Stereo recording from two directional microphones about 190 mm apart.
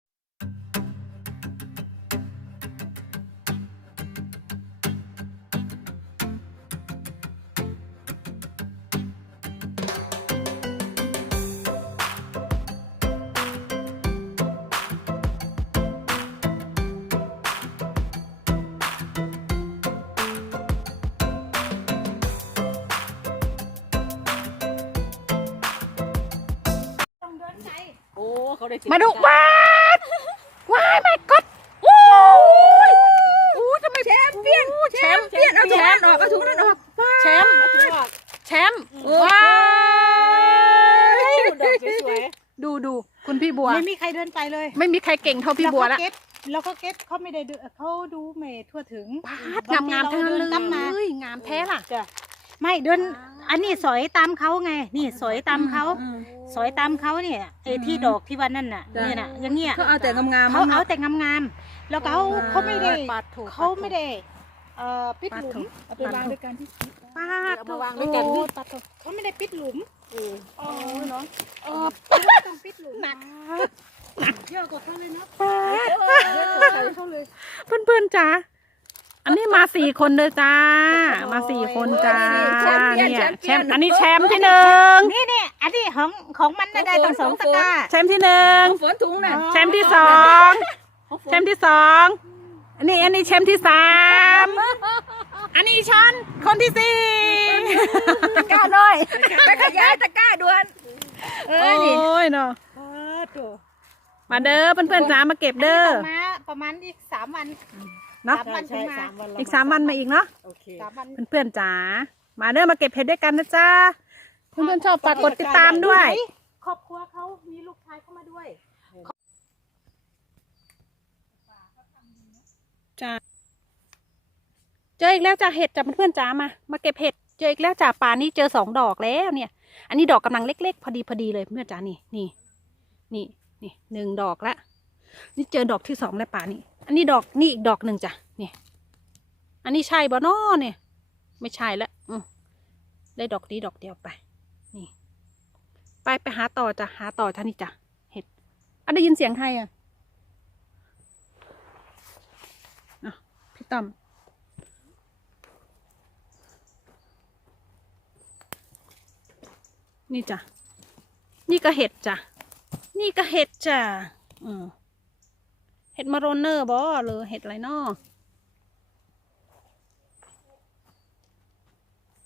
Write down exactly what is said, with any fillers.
มาดูว้าวว้าวไม่กดโอ้ยโอ้ทำไมแชมเปี้ยนแชมเปี้ยนเอาถุงนั้นออกเอาถุงนั้นออกแชมป์แชมป์ว้าวดูดูคุณพี่บัวไม่มีใครเดินไปเลยไม่มีใครเก่งเท่าพี่บัวละแล้วก็เก็ตเขาไม่ได้ดูเขาดูเมย์ทั่วถึงงามงามทั้งเลยงามแท้ล่ะไม่เดินอันนี้สอยตามเขาไงนี่สอยตามเขาสอยตามเขาเนี่ยไอ้ที่ดอกที่วันนั่นน่ะนี่น่ะอย่างเงี้ยเขาเอาแต่งามๆเขาเอาแต่งามๆแล้วเขาเขาไม่ได้เขาไม่ได้เอ่อปิดหลุมเอาไปวางด้วยกันที่ปาดเอาวางด้วยกันที่เขาไม่ได้ปิดหลุมอ๋อเนาะเออต้องปิดหลุมหนักเยอะกว่าเขาเลยเนาะปาดเพื่อนๆจ้าอันนี้มาสี่คนเลยจ้ามาสี่คนจ้าเนี่ยแชมป์อันนี้แชมป์ที่หนึ่งนี่นี่อันนี้ของของมันได้ตั้งสองตะกร้าแชมป์ที่หนึ่งแชมป์ที่สองแชมป์ที่สองอันนี้อันนี้แชมป์ที่สามอันนี้ฉันคนที่สี่ตะกร้าน้อยไปขยายตะกร้าด่วนโอ้ยเนาะมาเด้อเพื่อนๆจ้ามาเก็บเด้อมาประมาณอีกสามวันเนาะอีกสามวันมาอีกเนาะเพื่อนๆจ๋ามาเด้อมาเก็บเห็ดด้วยกันนะจ้าเพื่อนๆชอบฝากกดติดตามด้วยครอบครัวเขามีลูกชายเข้ามาด้วยจ้าเจออีกแล้วจ้าเห็ดจ้าเพื่อนๆจ๋ามามาเก็บเห็ดเจออีกแล้วจ้าป่านี้เจอสองดอกแล้วเนี่ยอันนี้ดอกกำลังเล็กๆพอดีพอดีเลยเพื่อนจ๋านี่นี่นี่นี่หนึ่งดอกละนี่เจอดอกที่สองแล้วป่านี้อันนี้ดอกนี่อีกดอกหนึ่งจ้ะเนี่ยอันนี้ใช่บ่น้อเนี่ยไม่ใช่แล้วอืมได้ดอกนี้ดอกเดียวไปนี่ไปไปหาต่อจ้ะหาต่อท่านี่จ้ะเห็ดอันได้ยินเสียงใครอ่ะอ่ะพี่ตั้มนี่จ้ะนี่ก็เห็ดจ้ะนี่ก็เห็ดจ้ะอืมเห็ดมาโรนเนอร์บอหรือเห็ดอะไรนอ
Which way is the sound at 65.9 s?
45° right (ahead or behind).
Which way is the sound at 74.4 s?
55° right (ahead or behind).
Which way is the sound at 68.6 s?
45° right (ahead or behind).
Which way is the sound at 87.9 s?
15° right (ahead or behind).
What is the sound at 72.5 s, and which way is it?
Speech, 45° right (ahead or behind).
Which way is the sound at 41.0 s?
55° right (ahead or behind).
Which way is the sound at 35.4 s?
55° right (ahead or behind).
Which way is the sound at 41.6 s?
55° right (ahead or behind).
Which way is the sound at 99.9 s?
50° right (ahead or behind).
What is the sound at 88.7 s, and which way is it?
Speech, 55° right (ahead or behind).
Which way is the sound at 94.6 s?
20° right (ahead or behind).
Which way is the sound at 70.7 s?
40° right (ahead or behind).